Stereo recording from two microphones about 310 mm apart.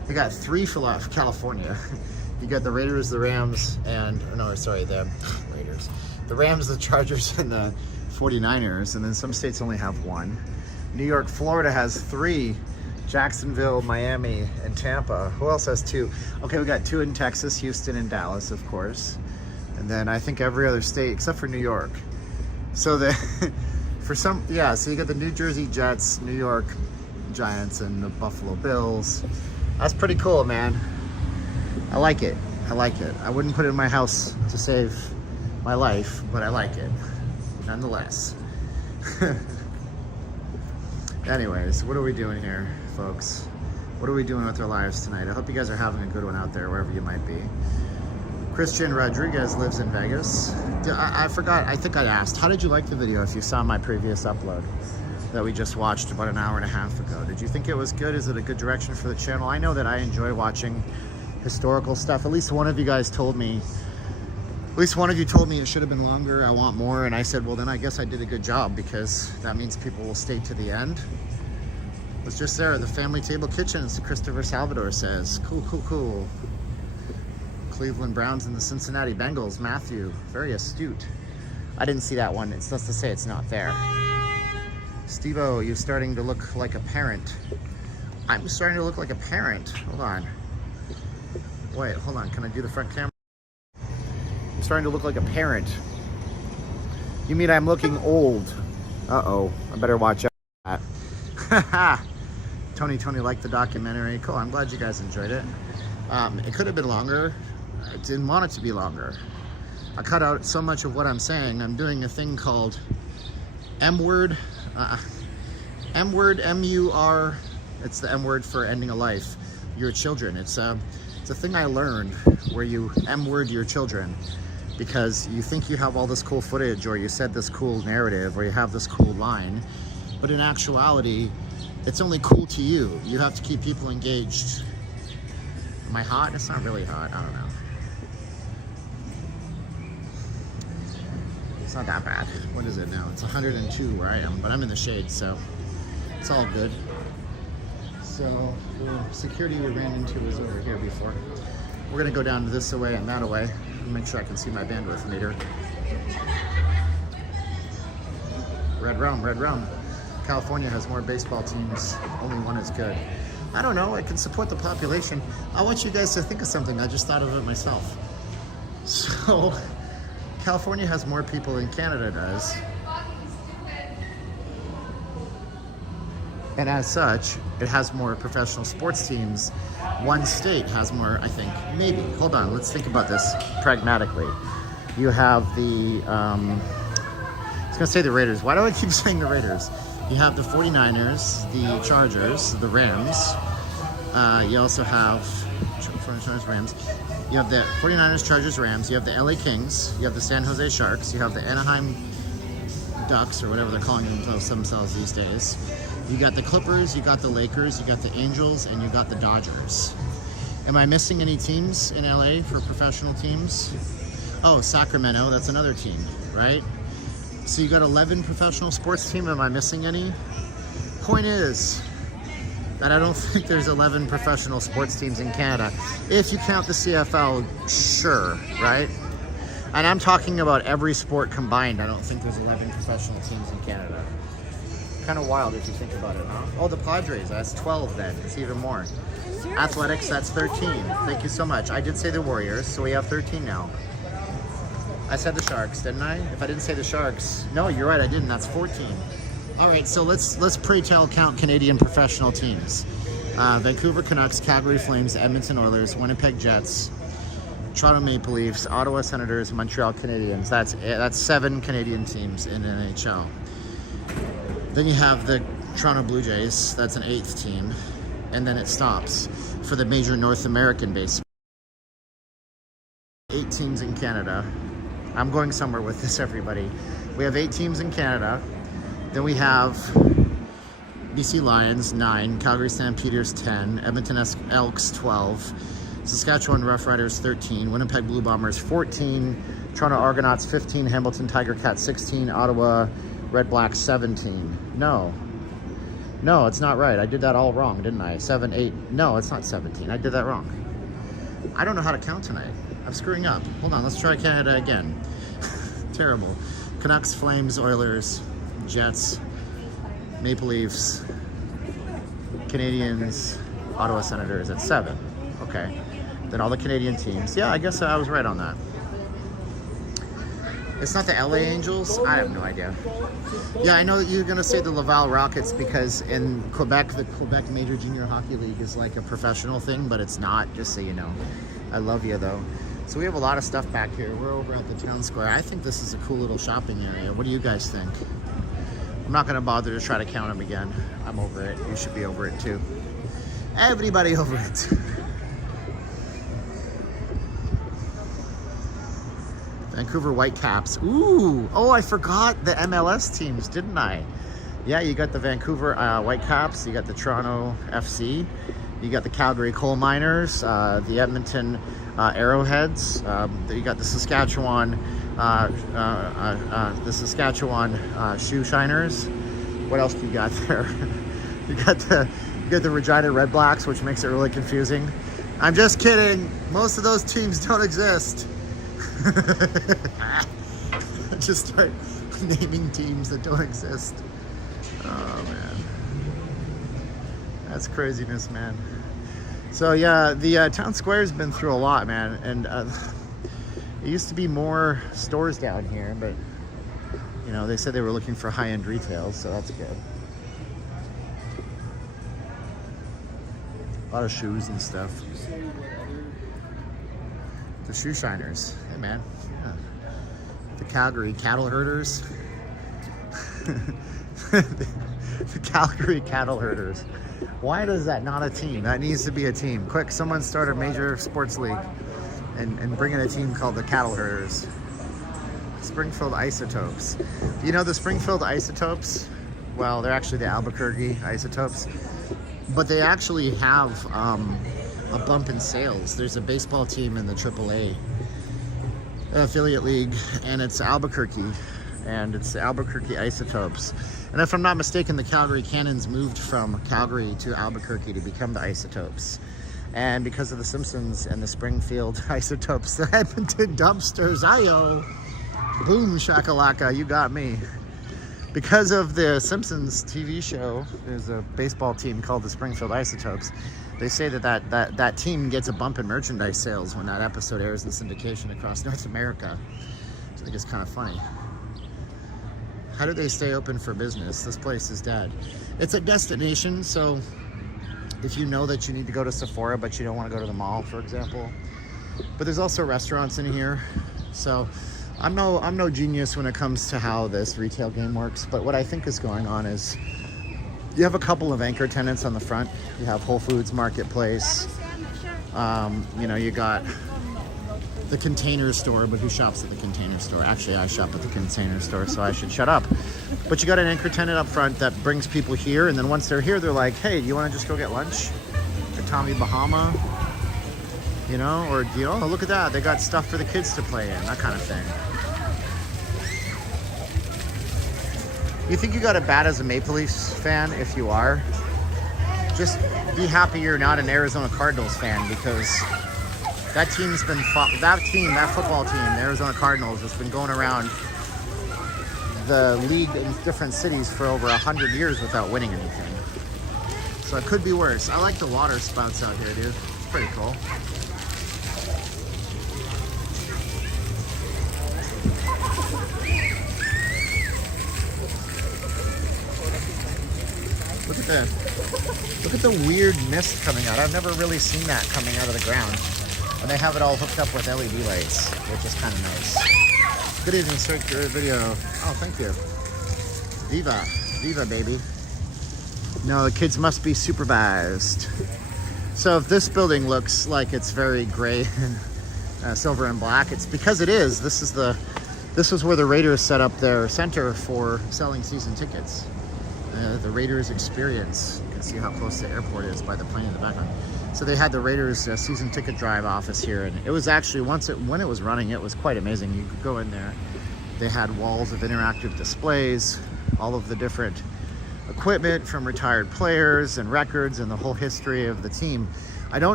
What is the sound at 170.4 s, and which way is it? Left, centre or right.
Speech, centre.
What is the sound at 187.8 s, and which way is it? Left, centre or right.
A man's voice, centre.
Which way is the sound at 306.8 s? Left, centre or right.
Centre.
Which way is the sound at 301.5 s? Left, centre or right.
Centre.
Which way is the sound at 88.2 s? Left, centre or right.
Centre.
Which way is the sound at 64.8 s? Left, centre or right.
Centre.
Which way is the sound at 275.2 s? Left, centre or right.
Centre.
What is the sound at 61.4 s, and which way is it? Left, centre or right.
Speech, centre.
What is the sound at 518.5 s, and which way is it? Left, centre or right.
Speech, centre.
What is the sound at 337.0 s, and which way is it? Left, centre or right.
Speech, centre.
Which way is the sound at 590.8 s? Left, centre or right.
Centre.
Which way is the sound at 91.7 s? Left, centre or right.
Centre.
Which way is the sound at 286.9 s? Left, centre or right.
Centre.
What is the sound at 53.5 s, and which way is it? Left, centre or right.
Speech, centre.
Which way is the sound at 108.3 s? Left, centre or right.
Centre.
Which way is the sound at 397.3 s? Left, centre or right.
Centre.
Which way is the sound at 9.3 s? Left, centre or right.
Centre.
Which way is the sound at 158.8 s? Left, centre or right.
Centre.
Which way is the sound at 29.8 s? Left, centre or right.
Centre.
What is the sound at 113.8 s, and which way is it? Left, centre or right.
A man's voice, centre.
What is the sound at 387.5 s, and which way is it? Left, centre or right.
Speech, centre.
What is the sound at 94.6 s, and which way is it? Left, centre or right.
Speech, centre.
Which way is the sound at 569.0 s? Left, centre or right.
Centre.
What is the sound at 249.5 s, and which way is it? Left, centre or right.
Speech, right.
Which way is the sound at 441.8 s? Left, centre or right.
Centre.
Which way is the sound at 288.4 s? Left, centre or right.
Centre.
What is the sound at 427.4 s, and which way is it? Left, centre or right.
Speech, centre.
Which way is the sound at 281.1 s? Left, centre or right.
Centre.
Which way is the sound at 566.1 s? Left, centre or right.
Centre.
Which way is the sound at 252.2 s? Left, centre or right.
Left.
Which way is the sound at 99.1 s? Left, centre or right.
Centre.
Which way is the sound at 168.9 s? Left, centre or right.
Centre.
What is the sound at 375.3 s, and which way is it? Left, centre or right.
A man's voice, centre.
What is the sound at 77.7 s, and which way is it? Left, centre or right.
Speech, centre.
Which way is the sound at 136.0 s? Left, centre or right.
Centre.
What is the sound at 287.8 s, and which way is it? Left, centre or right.
Speech, centre.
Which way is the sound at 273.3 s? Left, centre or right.
Centre.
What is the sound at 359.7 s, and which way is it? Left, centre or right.
Speech, centre.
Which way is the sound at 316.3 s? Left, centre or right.
Centre.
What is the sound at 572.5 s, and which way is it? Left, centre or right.
Speech, centre.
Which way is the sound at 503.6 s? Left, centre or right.
Centre.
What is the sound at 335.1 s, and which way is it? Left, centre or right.
Speech, centre.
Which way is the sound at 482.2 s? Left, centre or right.
Centre.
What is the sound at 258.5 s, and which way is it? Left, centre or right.
Speech, centre.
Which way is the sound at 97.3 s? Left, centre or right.
Centre.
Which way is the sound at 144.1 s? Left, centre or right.
Centre.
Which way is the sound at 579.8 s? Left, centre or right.
Centre.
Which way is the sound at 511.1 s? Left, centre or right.
Centre.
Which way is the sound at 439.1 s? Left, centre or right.
Centre.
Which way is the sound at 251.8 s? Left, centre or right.
Centre.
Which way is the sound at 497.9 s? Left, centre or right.
Centre.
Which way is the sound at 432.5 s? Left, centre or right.
Centre.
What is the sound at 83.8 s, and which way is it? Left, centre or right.
Wind instrument, left.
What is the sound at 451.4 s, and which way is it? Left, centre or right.
Speech, centre.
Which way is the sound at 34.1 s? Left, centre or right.
Centre.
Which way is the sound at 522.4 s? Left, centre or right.
Centre.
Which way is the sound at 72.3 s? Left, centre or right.
Centre.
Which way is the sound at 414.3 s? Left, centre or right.
Centre.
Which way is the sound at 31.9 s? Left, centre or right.
Centre.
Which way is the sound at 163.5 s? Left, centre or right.
Centre.